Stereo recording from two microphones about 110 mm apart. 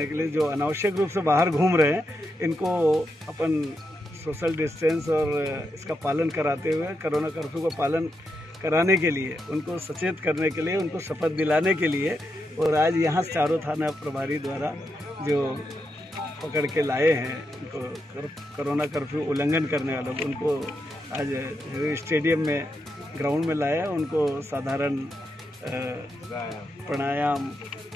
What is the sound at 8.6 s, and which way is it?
Speech, 25° right (ahead or behind).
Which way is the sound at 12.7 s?
30° right (ahead or behind).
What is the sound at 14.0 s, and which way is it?
Speech, centre (ahead or behind).